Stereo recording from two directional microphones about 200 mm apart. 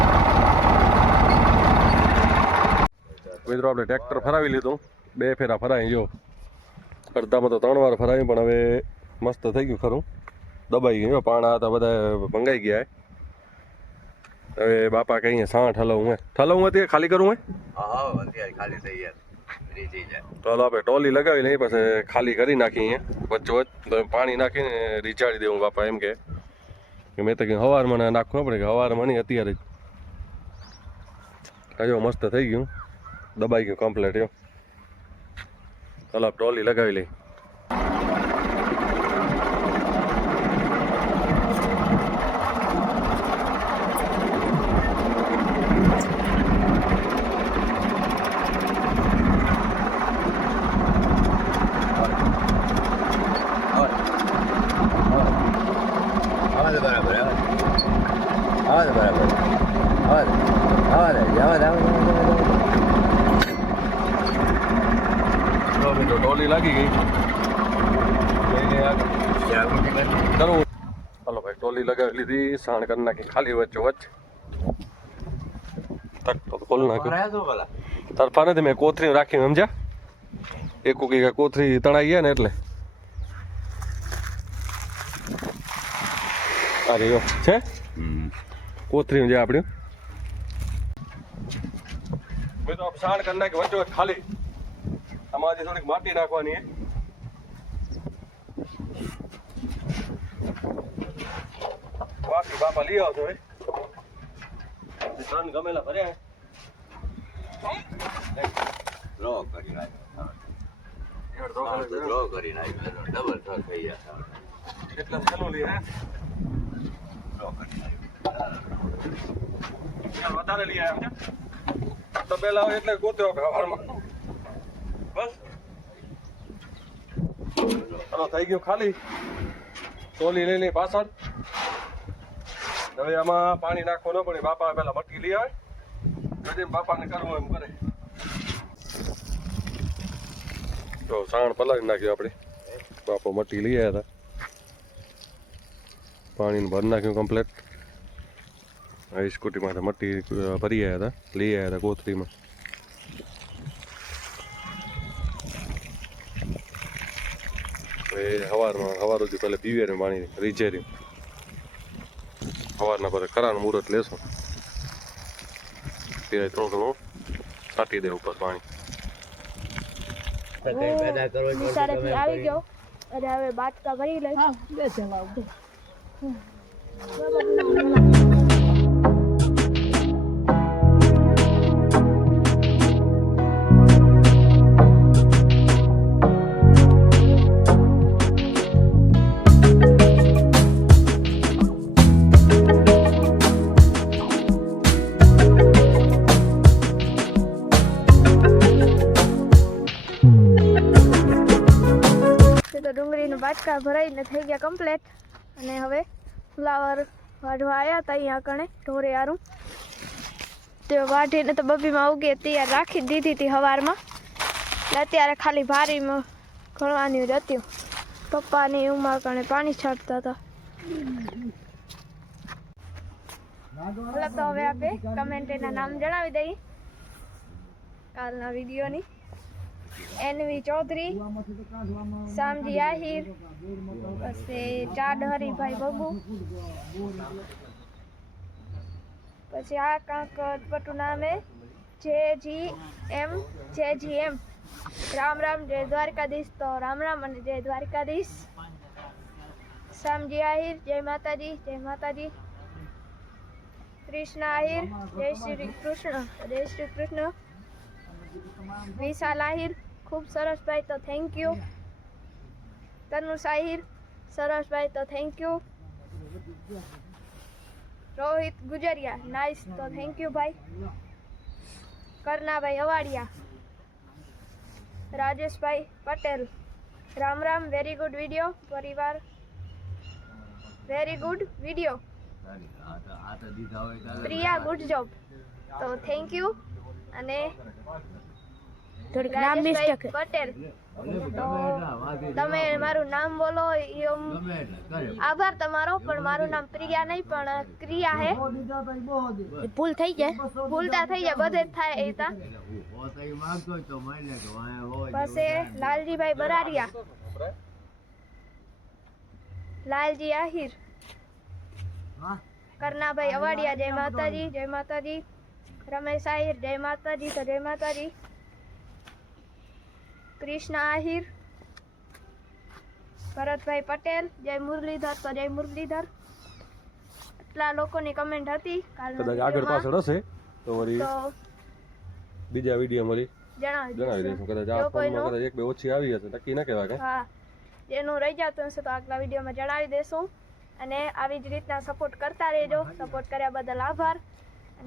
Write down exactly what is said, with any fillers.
મિત્રો આપણે ટ્રેક્ટર ફરાવી લીધું, બે ફેરા ફરાવી ગયો, અડધામાં તો ત્રણ વાર ફરાવી, પણ હવે મસ્ત થઈ ગયું ખરું, દબાઈ ગયું, પાણા હતા બધા ભંગાઈ ગયા. હવે બાપા કહીએ સાઠ હલવું હે, ઠલવું હતી ખાલી કરવું હે, ખાલી થઈ જાય તો હાલો આપણે ટોલી લગાવી લઈએ, પછી ખાલી કરી નાખીએ વચ્ચોવચ, તો પાણી નાખીને રીચાડી દેવું. બાપા એમ કે મેં તો કંઈ સવારમાં નાખવું પડે, કે સવારમાં નહીં અત્યારે જ. જો મસ્ત થઈ ગયું, દબાઈ ગયું કમ્પ્લીટ. જો ચાલો ટોલી લગાવી લઈ. બરાબર બરાબર ટોલી લાગી ગઈ. કરવું ચાલો ભાઈ, ટોલી લગાવી લીધી, સાણ કરી નાખી ખાલી વચ્ચો વચ્ચ. તક તો ખોલ નાખ્યું, તરફા નથી મેં કોથરી રાખી, સમજ્યા? એક કઈ કોથરી તણાઈ ગયા ને એટલે. અરે યો છે કોથરી જે આપણી મેં તો સાણ કરી નાખી વચ્ચે વચ્ચ ખાલી. આમાં હજી થોડીક માટી નાખવાની હે. બાકી બાપા લઈ આવશો હે, ત્રણ ગમેલા ભર્યા ડ્રો કરી નાખ્યો, ડ્રો કરી નાખ્યો, ડબલ થર થઈ ગયા એટલા ચાલુ લી હે, ડ્રો કરી નાખ્યો વધારે લઈ આવ્યા તો પેલા એટલે ગોત્યો હવારમાં. બસ ચાલો થઈ ગયું ખાલી. ટોલી લઈ લઈ પાછળ. હવે આમાં પાણી નાખવું ન પડે, બાપા પેલા મટકી લઈ આવે, જેમ બાપાને કરવું એમ કરે. તો સાણ પલાવી નાખ્યું આપણે, બાપો મટકી લઈ આવ્યા હતા, પાણીને ભરી નાખ્યું કમ્પ્લેટ. આ સ્કૂટીમાં મટકી ભરી આવ્યા હતા, લઈ આવ્યા હતા કોથરીમાં. સવારમાં સવાર સુધી પહેલાં પીવે ને પાણી રીચેર્યું, સવારના પર કરાનું મુહૂર્ત લેશો ત્યારે થોડું ઘણું છાંટી દે ઉપર પાણી. નિશાળેથી આવી ગયો અને હવે બાટકા ભરી લઈ. બાટકા ભરાઈને થઈ ગયા કમ્પ્લીટ અને હવે ફ્લાવર વાઢવા આવ્યા હતા અહીંયા કણે ઢોરે આરું તે વાઢીને તો બબીમાં ઉગે તૈયાર રાખી દીધી હતી સવારમાં એટલે અત્યારે ખાલી ભારીમાં ઘણવાની હતી પપ્પાની ઉમા કણે પાણી છાંટતા હતા એટલે તો હવે આપણે કમેન્ટ એના નામ જણાવી દઈએ કાલના વિડીયોની એનવી ચૌધરી શામજી આહિર પછી ચાડ હરિભાઈ બબુ પછી આ કાંક પટુ નામે જે જી એમ જે જી એમ રામ રામ જય દ્વારકાધીશ તો રામ રામ અને જય દ્વારકાધીશ શામજી આહિર જય માતાજી જય માતાજી કૃષ્ણ આહિર જય શ્રી કૃષ્ણ જય શ્રી કૃષ્ણ વિશાલ આહિર ખૂબ સરસ ભાઈ તો થેન્ક યુ તનુષ આહિર સરસ ભાઈ તો thank you Rohit Gujaria nice તો થેન્ક યુ ભાઈ કરનાભાઈ Awadiya Rajeshbhai Patel Ram Ram very good video પરિવાર very good video Priya good job તો થેન્ક યુ અને થોડીક નામ મિસ્ટેક પટેલ તો તમે મારું નામ બોલો આભાર તમારો પણ મારું નામ પ્રિયા નહીં પણ ક્રિયા હે ભૂલ થઈ જાય ભૂલતા થઈ જાય બધે થાય એ તા પછી લાલજીભાઈ બરારિયા લાલજી આહિર કરનાભાઈ અવાડિયા જય માતાજી જય માતાજી રમેશ આહિર જય માતાજી તો જય માતાજી કૃષ્ણ આહિર ભરતભાઈ પટેલ જય મુરલીધર તો જય મુરલીધર એટલા લોકોની કમેન્ટ હતી કદાચ આગળ પાછળ હશે તો વળી બીજા વિડીયો મળી જણાવી જણાવી દઈશું કદાચ આ ફોનમાં કદાચ એક બે ઓછી આવી હશે નક્કી ન કહેવાય કે હા જેનું રહી જતું હશે તો આગલા વિડીયોમાં જણાવી દઈશું અને આવી જ રીતના સપોર્ટ કરતા રહેજો સપોર્ટ કર્યા બદલ આભાર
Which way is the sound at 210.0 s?
45° right (ahead or behind).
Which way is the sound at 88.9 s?
Centre (ahead or behind).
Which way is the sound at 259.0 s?
Centre (ahead or behind).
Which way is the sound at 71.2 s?
10° left (ahead or behind).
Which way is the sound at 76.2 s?
10° right (ahead or behind).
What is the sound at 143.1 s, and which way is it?
Speech, 5° left (ahead or behind).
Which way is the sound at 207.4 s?
10° left (ahead or behind).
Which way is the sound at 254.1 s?
Centre (ahead or behind).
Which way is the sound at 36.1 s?
10° left (ahead or behind).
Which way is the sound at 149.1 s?
5° left (ahead or behind).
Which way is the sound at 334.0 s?
25° left (ahead or behind).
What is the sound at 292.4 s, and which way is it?
A woman's voice, centre (ahead or behind).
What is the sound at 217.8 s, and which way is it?
Speech, 10° right (ahead or behind).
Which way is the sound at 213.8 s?
5° right (ahead or behind).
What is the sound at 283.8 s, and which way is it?
A woman's voice, 15° left (ahead or behind).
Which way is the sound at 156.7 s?
30° left (ahead or behind).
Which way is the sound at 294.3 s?
20° left (ahead or behind).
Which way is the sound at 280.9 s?
Centre (ahead or behind).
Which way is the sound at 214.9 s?
5° left (ahead or behind).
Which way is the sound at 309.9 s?
Centre (ahead or behind).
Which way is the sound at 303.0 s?
20° left (ahead or behind).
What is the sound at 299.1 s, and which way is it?
Speech, 20° left (ahead or behind).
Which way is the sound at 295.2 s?
Centre (ahead or behind).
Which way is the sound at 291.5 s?
25° left (ahead or behind).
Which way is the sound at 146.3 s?
Centre (ahead or behind).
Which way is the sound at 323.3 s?
Centre (ahead or behind).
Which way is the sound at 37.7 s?
Centre (ahead or behind).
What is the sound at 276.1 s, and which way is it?
A woman's voice, 5° left (ahead or behind).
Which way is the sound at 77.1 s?
20° left (ahead or behind).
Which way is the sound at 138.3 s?
5° right (ahead or behind).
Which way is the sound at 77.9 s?
Centre (ahead or behind).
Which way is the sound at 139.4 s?
Centre (ahead or behind).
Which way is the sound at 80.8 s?
Centre (ahead or behind).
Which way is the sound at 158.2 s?
Centre (ahead or behind).